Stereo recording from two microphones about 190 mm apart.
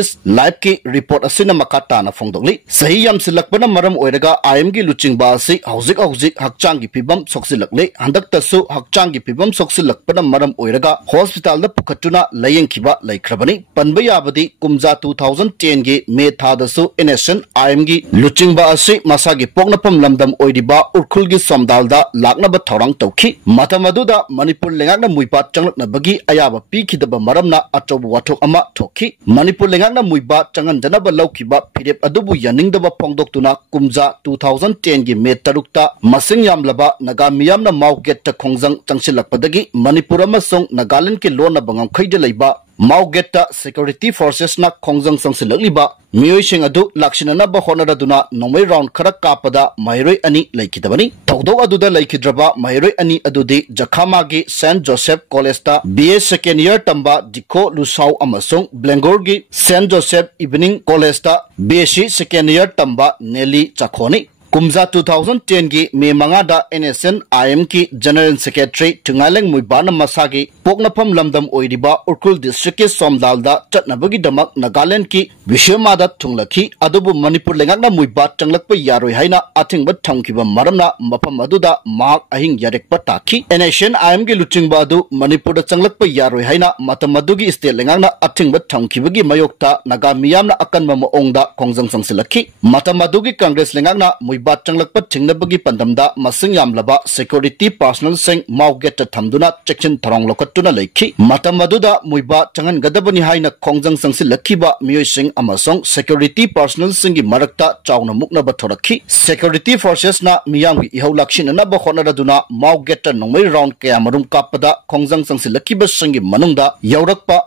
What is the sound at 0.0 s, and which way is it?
Speech, 40° right (ahead or behind).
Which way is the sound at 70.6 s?
35° right (ahead or behind).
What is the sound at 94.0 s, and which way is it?
Speech, 40° right (ahead or behind).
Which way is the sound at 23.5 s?
40° right (ahead or behind).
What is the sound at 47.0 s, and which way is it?
Speech, 40° right (ahead or behind).